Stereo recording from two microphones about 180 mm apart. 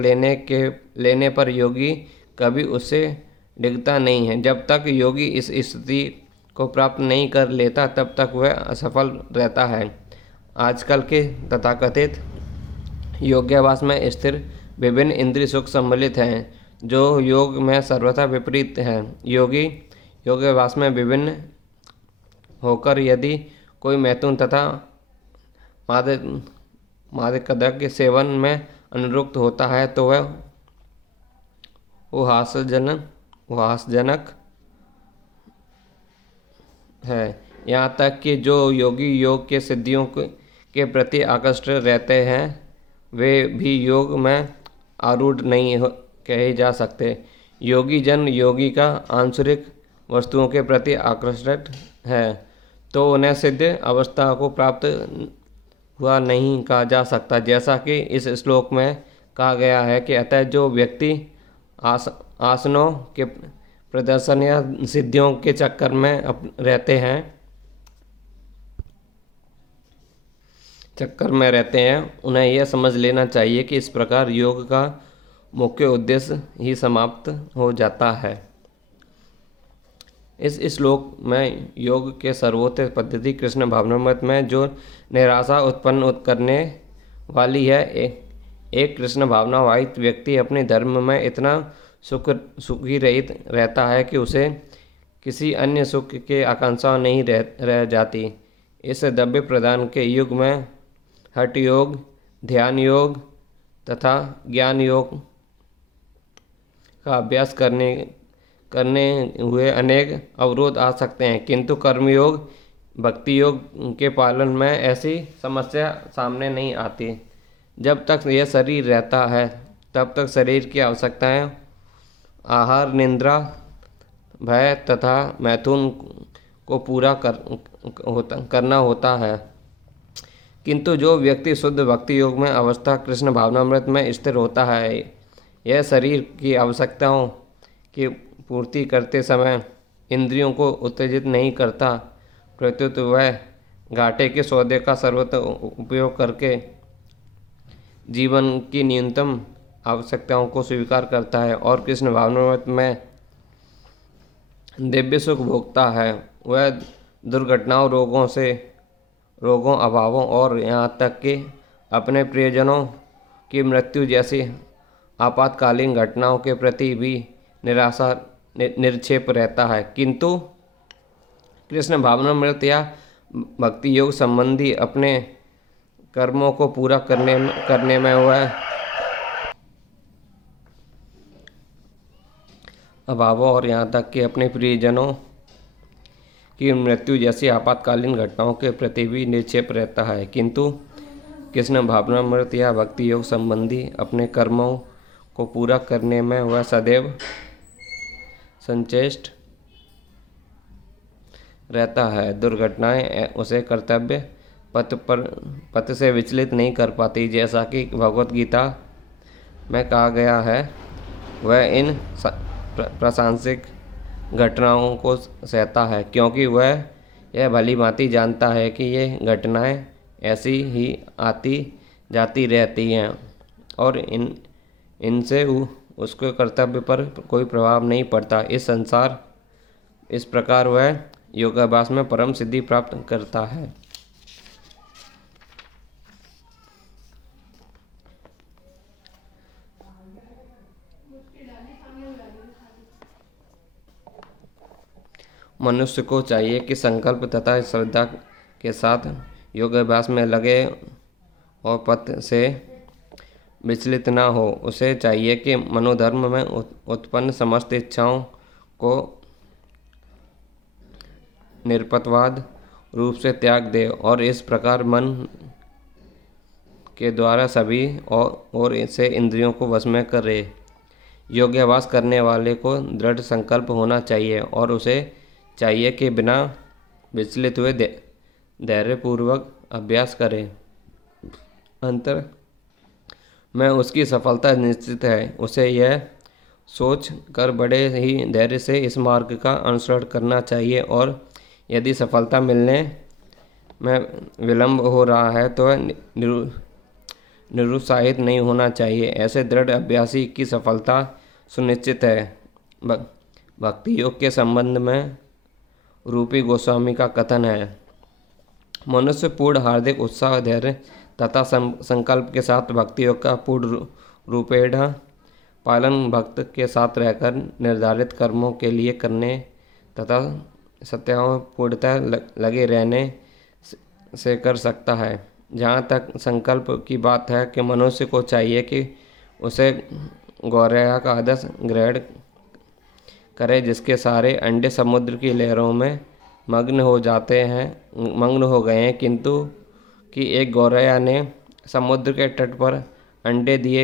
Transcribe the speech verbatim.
लेने के लेने पर योगी कभी उससे डिगता नहीं है। जब तक योगी इस स्थिति को प्राप्त नहीं कर लेता तब तक वह असफल रहता है। आजकल के तथाकथित योगाभ्यास में स्थिर विभिन्न इंद्रिय सुख सम्मिलित हैं, जो योग में सर्वथा विपरीत है। योगी योगाभ्यास में विभिन्न होकर यदि कोई मैथुन तथा मादक मादक द्रव्य सेवन में अनुरक्त होता है तो वह उहासजनक उहासजनक है। यहाँ तक कि जो योगी योग के सिद्धियों के प्रति आकृष्ट रहते हैं वे भी योग में आरूढ़ नहीं कहे जा सकते। योगी जन योगी का आंतरिक वस्तुओं के प्रति आकर्षित है तो उन्हें सिद्ध अवस्था को प्राप्त हुआ नहीं कहा जा सकता। जैसा कि इस श्लोक में कहा गया है कि अतः जो व्यक्ति आस आसनों के प्रदर्शन या सिद्धियों के चक्कर में रहते हैं चक्कर में रहते हैं उन्हें यह समझ लेना चाहिए कि इस प्रकार योग का मुख्य उद्देश्य ही समाप्त हो जाता है। इस श्लोक में योग के सर्वोत्तम पद्धति कृष्ण भावनामृत में जो निराशा उत्पन्न करने वाली है, एक, एक कृष्ण भावनावाहित व्यक्ति अपने धर्म में इतना सुख सुखी रहित रहता है कि उसे किसी अन्य सुख के आकांक्षा नहीं रह रह जाती। इस द्रव्य प्रदान के युग में हठ योग, ध्यान योग तथा ज्ञान योग का अभ्यास करने करने हुए अनेक अवरोध आ सकते हैं, किंतु कर्मयोग भक्ति योग के पालन में ऐसी समस्या सामने नहीं आती। जब तक यह शरीर रहता है तब तक शरीर की आवश्यकताएं आहार, निद्रा, भय तथा मैथुन को पूरा कर होता करना होता है, किंतु जो व्यक्ति शुद्ध भक्ति योग में अवस्था कृष्ण भावनामृत में स्थिर होता है यह शरीर की आवश्यकताओं की पूर्ति करते समय इंद्रियों को उत्तेजित नहीं करता, प्रत्युत वह घाटे के सौदे का सर्वोत्तम उपयोग करके जीवन की न्यूनतम आवश्यकताओं को स्वीकार करता है और कृष्ण भावनामृत में दिव्य सुख भोगता है। वह दुर्घटनाओं, रोगों से रोगों अभावों और यहाँ तक कि अपने प्रियजनों की मृत्यु जैसी आपातकालीन घटनाओं के प्रति भी निराशा निर्क्षेप रहता है, किंतु कृष्ण भावनामृत या भक्ति योग संबंधी अपने कर्मों को पूरा करने करने में वह अभाव और यहाँ तक कि अपने प्रियजनों की मृत्यु जैसी आपातकालीन घटनाओं के प्रति भी निक्षेप रहता है। किंतु कृष्ण भावनामृत या भक्ति योग संबंधी अपने कर्मों को पूरा करने में वह सदैव संचेष्ट रहता है। दुर्घटनाएं उसे कर्तव्य पथ पर पथ से विचलित नहीं कर पाती। जैसा कि भगवत गीता में कहा गया है, वह इन प्रासंगिक घटनाओं को सहता है क्योंकि वह यह भली भांति जानता है कि ये घटनाएं ऐसी ही आती जाती रहती हैं और इन इनसे उसके कर्तव्य पर कोई प्रभाव नहीं पड़ता। इस संसार इस प्रकार वह योगाभ्यास में परम सिद्धि प्राप्त करता है। मनुष्य को चाहिए कि संकल्प तथा श्रद्धा के साथ योगाभ्यास में लगे और पथ से विचलित न हो। उसे चाहिए कि मनोधर्म में उत्पन्न समस्त इच्छाओं को निरपतवाद रूप से त्याग दे और इस प्रकार मन के द्वारा सभी और, और इसे इंद्रियों को वश में करे। योगाभ्यास करने वाले को दृढ़ संकल्प होना चाहिए और उसे चाहिए कि बिना विचलित हुए धैर्यपूर्वक अभ्यास करे। अंतर में उसकी सफलता निश्चित है। उसे यह सोच कर बड़े ही धैर्य से इस मार्ग का अनुसरण करना चाहिए और यदि सफलता मिलने में विलंब हो रहा है तो निरु निरुत्साहित नहीं होना चाहिए। ऐसे दृढ़ अभ्यासी की सफलता सुनिश्चित है। भक्ति योग के संबंध में रूपी गोस्वामी का कथन है, मनुष्य पूर्ण हार्दिक उत्साह, धैर्य तथा संकल्प के साथ भक्ति योग का पूर्ण रूपेण पालन भक्त के साथ रहकर निर्धारित कर्मों के लिए करने तथा सत्याओं पूर्णतः लगे रहने से कर सकता है। जहाँ तक संकल्प की बात है कि मनुष्य को चाहिए कि उसे गौरैया का आदर्श ग्रहण करे जिसके सारे अंडे समुद्र की लहरों में मग्न हो जाते हैं मग्न हो गए हैं, किंतु कि एक गौरैया ने समुद्र के तट पर अंडे दिए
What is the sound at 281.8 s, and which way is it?
Speech, 35° left (ahead or behind).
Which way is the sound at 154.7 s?
30° left (ahead or behind).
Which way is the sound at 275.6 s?
30° left (ahead or behind).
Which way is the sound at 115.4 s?
10° right (ahead or behind).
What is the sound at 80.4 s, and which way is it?
Speech, 25° left (ahead or behind).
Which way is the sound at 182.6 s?
35° left (ahead or behind).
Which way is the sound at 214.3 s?
35° left (ahead or behind).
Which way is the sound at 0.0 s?
25° left (ahead or behind).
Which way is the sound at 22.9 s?
30° left (ahead or behind).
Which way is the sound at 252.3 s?
35° left (ahead or behind).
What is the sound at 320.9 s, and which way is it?
Speech, 30° left (ahead or behind).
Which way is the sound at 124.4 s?
30° left (ahead or behind).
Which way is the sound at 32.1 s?
35° left (ahead or behind).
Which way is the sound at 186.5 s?
35° left (ahead or behind).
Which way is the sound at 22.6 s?
35° left (ahead or behind).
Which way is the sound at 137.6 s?
30° left (ahead or behind).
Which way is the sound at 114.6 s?
25° left (ahead or behind).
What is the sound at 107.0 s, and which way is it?
Speech, 30° left (ahead or behind).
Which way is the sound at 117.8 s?
30° left (ahead or behind).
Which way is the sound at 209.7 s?
30° left (ahead or behind).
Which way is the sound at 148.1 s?
30° left (ahead or behind).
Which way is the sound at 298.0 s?
30° left (ahead or behind).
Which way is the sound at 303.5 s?
35° left (ahead or behind).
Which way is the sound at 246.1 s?
30° left (ahead or behind).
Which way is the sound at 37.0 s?
30° left (ahead or behind).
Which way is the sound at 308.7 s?
40° left (ahead or behind).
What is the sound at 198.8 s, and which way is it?
Speech, 30° left (ahead or behind).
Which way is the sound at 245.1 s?
50° left (ahead or behind).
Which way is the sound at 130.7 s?
30° left (ahead or behind).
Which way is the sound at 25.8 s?
25° left (ahead or behind).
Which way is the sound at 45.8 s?
30° left (ahead or behind).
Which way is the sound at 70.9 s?
35° left (ahead or behind).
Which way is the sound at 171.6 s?
25° left (ahead or behind).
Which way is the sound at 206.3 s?
25° left (ahead or behind).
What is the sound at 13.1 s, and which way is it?
Speech, 30° left (ahead or behind).